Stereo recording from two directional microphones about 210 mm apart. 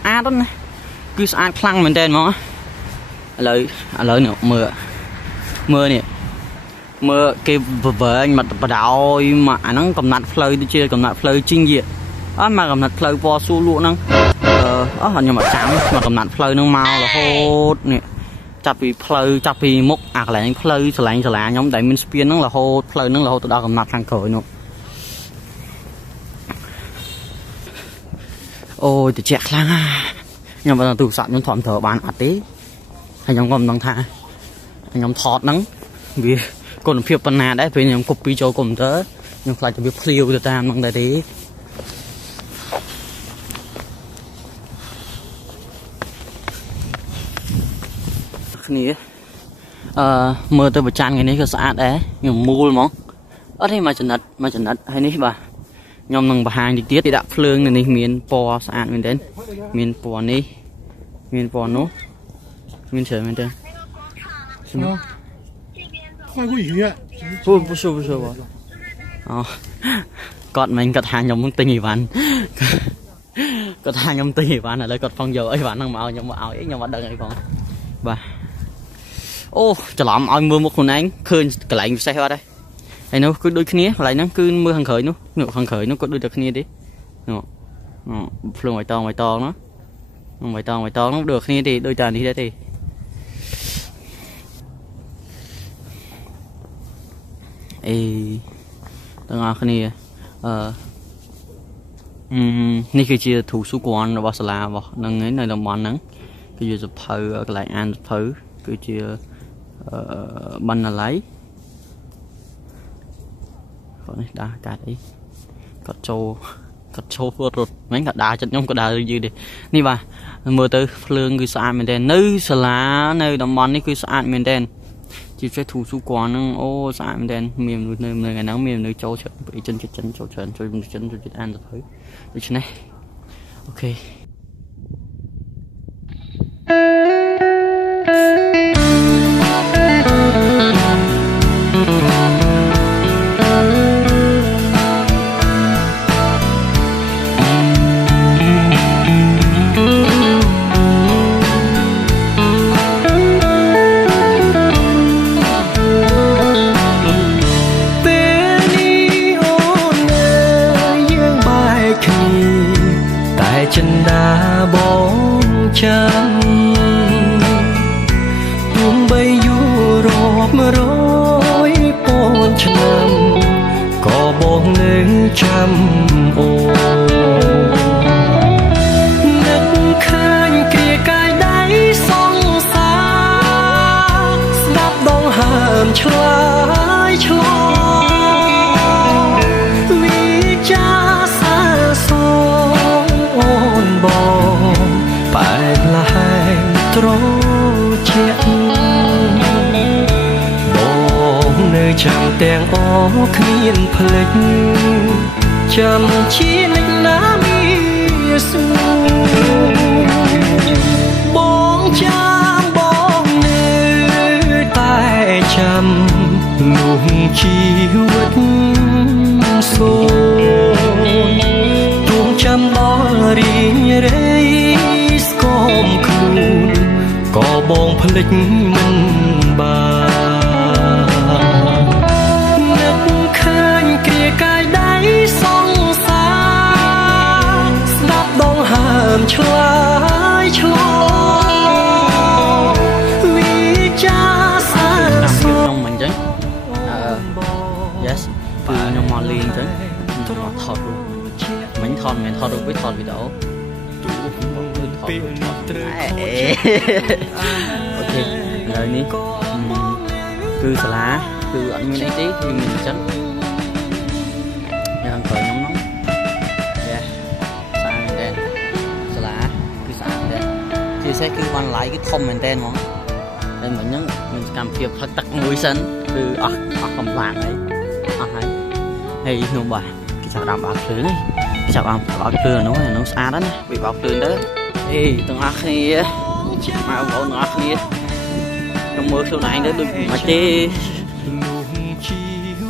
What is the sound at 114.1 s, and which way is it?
Speech, 5° left (ahead or behind).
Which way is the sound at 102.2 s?
5° left (ahead or behind).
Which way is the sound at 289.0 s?
5° left (ahead or behind).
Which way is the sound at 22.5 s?
15° left (ahead or behind).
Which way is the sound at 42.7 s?
5° left (ahead or behind).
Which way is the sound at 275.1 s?
5° left (ahead or behind).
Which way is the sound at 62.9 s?
Centre (ahead or behind).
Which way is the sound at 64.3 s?
55° right (ahead or behind).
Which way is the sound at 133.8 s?
Centre (ahead or behind).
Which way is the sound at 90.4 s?
Centre (ahead or behind).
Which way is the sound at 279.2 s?
Centre (ahead or behind).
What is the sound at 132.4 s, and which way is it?
Speech, 5° left (ahead or behind).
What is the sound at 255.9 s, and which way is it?
Speech, centre (ahead or behind).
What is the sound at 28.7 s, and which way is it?
Speech, centre (ahead or behind).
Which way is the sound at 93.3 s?
Centre (ahead or behind).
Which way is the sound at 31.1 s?
15° left (ahead or behind).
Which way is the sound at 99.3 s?
5° left (ahead or behind).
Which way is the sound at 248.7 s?
Centre (ahead or behind).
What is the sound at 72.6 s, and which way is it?
Speech, 45° left (ahead or behind).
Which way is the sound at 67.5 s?
5° right (ahead or behind).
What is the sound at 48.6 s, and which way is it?
Speech, 10° left (ahead or behind).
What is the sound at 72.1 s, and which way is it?
Speech, 25° left (ahead or behind).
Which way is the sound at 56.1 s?
Centre (ahead or behind).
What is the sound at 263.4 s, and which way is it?
Music, centre (ahead or behind).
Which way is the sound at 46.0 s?
10° left (ahead or behind).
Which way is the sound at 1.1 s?
5° left (ahead or behind).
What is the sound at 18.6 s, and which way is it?
Speech, 5° right (ahead or behind).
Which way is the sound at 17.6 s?
10° left (ahead or behind).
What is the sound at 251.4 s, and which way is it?
Speech, centre (ahead or behind).